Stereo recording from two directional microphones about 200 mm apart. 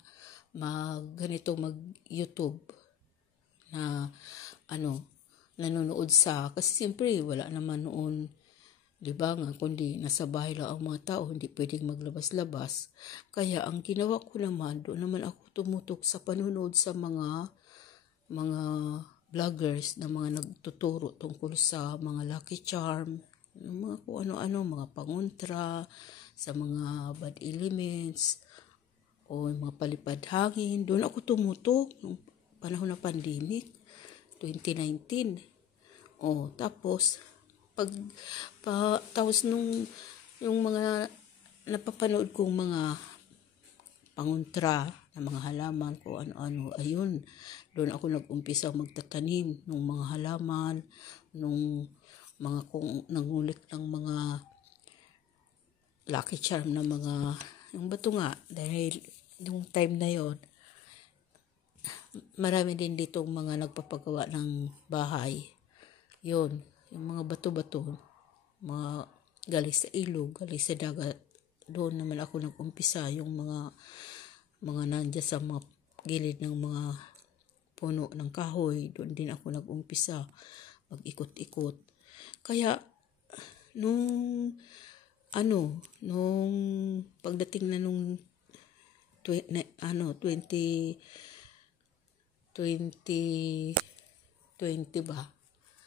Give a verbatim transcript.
mag ganito mag-YouTube na ano nanonood sa, kasi siyempre wala naman noon, di ba nga, kundi nasa bahay lang ang mga tao, hindi pwedeng maglabas-labas. Kaya ang ginawa ko naman, doon naman ako tumutok sa panonood sa mga mga vloggers na mga nagtuturo tungkol sa mga Lucky Charm, mga kung ano-ano, mga pangontra, sa mga bad elements, o mga palipad hangin. Doon ako tumutok nung panahon ng pandemic, twenty nineteen. O, tapos, pag, pa, tapos nung, yung mga napapanood kong mga pangontra, na mga halaman ko, ano-ano, ayun, doon ako nag-umpisa magtatanim ng mga halaman, nung mga kung nangulik ng mga Lucky Charm na mga, yung bato nga, dahil yung time na yon marami din ditong mga nagpapagawa ng bahay. Yun, yung mga bato-bato, mga galing sa ilog, galing sa dagat, doon naman ako nag-umpisa, yung mga mga nandiyan sa mga gilid ng mga puno ng kahoy, doon din ako nag-umpisa mag-ikot-ikot. Kaya nung ano nung pagdating na nung tw- na, ano twenty twenty twenty ba,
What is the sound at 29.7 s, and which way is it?
Speech, 20° left (ahead or behind).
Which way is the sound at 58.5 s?
45° left (ahead or behind).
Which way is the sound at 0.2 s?
15° left (ahead or behind).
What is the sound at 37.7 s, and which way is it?
Speech, 20° left (ahead or behind).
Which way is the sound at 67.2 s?
20° left (ahead or behind).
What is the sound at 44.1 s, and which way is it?
Speech, 15° left (ahead or behind).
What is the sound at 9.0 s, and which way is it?
Speech, 20° left (ahead or behind).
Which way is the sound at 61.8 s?
15° left (ahead or behind).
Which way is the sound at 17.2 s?
20° left (ahead or behind).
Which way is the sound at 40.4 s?
20° left (ahead or behind).